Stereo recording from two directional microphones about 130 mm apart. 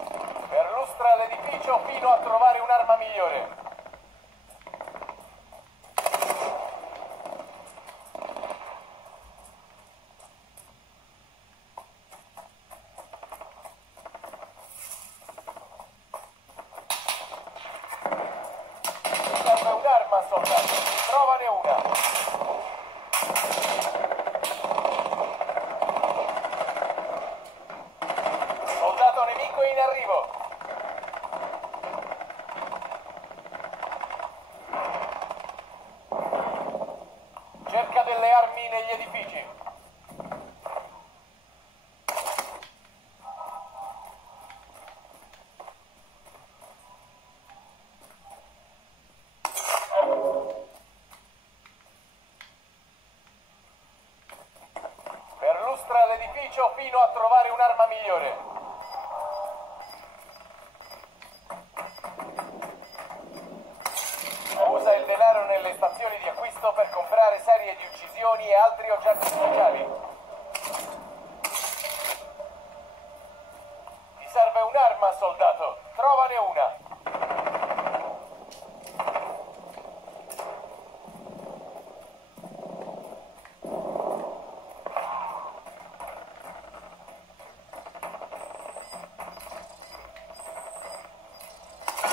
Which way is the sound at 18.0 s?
40° left (ahead or behind).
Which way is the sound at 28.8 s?
30° right (ahead or behind).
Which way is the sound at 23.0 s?
40° right (ahead or behind).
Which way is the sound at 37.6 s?
35° right (ahead or behind).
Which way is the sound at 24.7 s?
40° right (ahead or behind).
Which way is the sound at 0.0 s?
40° right (ahead or behind).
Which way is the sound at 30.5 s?
40° left (ahead or behind).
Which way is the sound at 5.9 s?
35° right (ahead or behind).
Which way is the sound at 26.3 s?
40° left (ahead or behind).